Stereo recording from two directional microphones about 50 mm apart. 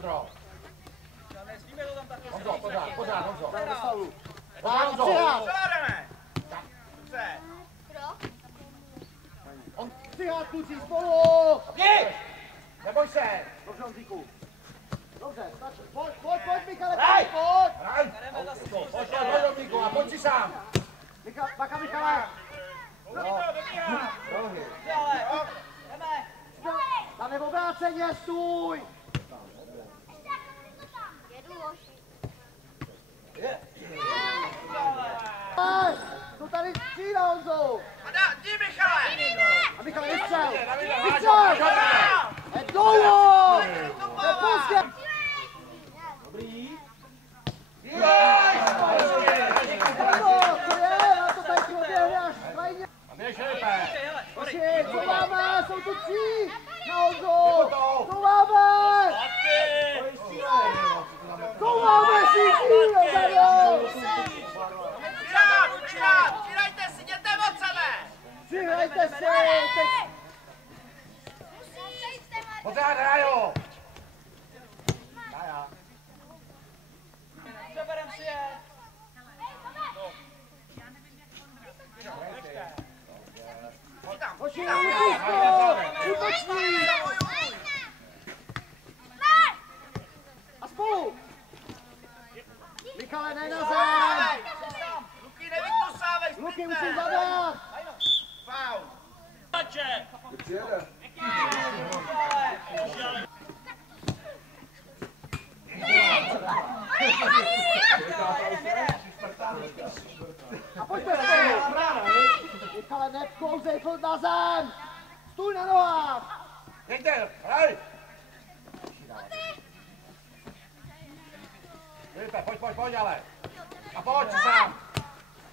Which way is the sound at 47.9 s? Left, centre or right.
Right.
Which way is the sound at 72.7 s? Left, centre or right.
Right.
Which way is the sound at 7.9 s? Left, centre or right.
Centre.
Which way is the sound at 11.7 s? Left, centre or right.
Right.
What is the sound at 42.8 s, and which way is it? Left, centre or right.
Chop, right.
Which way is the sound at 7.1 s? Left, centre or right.
Centre.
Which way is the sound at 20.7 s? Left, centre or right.
Centre.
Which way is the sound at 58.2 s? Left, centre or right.
Centre.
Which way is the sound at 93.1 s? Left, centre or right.
Centre.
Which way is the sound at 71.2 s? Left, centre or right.
Centre.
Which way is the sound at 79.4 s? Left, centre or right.
Centre.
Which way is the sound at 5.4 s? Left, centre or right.
Centre.